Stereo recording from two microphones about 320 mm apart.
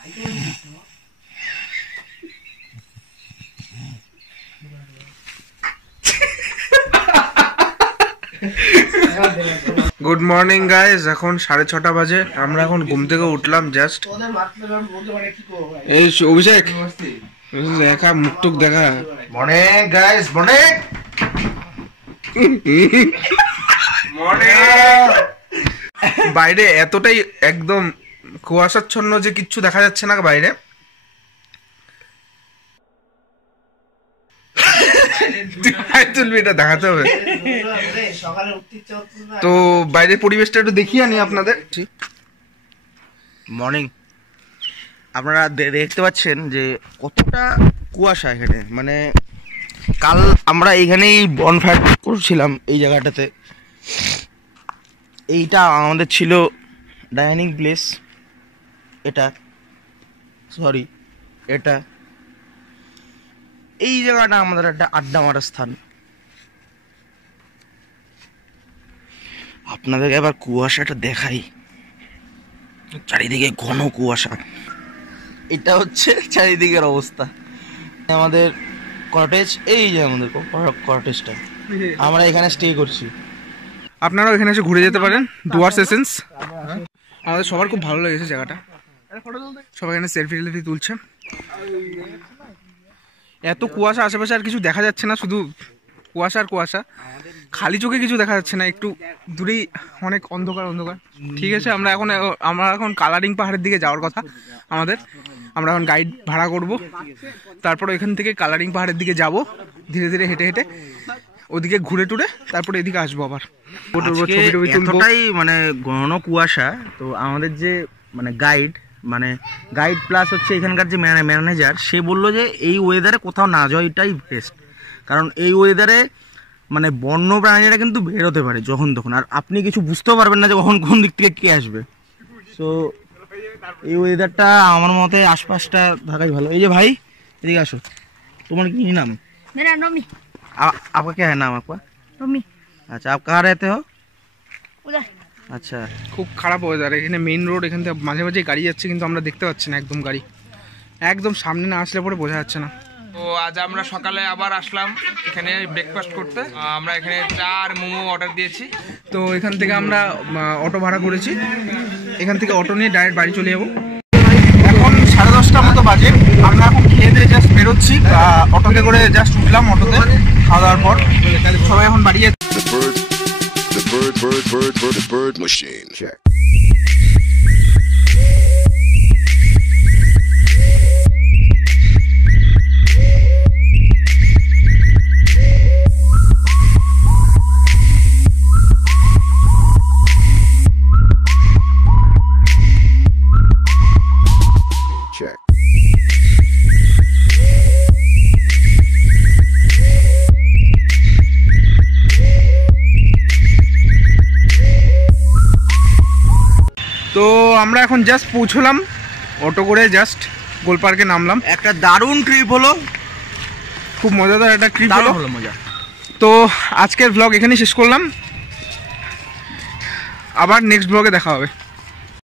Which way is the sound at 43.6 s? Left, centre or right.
Centre.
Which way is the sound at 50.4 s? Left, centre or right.
Centre.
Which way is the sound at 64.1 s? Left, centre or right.
Right.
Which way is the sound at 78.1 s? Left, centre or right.
Centre.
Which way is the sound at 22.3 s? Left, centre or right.
Left.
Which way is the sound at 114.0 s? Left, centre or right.
Right.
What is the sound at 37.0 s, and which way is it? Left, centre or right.
Speech, right.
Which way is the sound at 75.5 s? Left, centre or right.
Centre.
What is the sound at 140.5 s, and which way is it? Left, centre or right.
A man's voice, centre.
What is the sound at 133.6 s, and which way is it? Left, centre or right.
Speech, centre.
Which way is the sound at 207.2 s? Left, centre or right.
Centre.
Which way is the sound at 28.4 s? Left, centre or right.
Centre.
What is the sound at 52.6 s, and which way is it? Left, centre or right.
Speech, centre.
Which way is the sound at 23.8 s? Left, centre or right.
Left.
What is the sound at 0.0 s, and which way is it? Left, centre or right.
Roaring cats, centre.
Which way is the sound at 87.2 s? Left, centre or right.
Centre.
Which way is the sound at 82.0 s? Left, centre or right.
Centre.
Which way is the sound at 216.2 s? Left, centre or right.
Centre.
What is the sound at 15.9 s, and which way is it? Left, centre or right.
Speech, left.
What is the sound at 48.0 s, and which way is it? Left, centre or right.
Speech, left.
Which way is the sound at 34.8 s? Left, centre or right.
Right.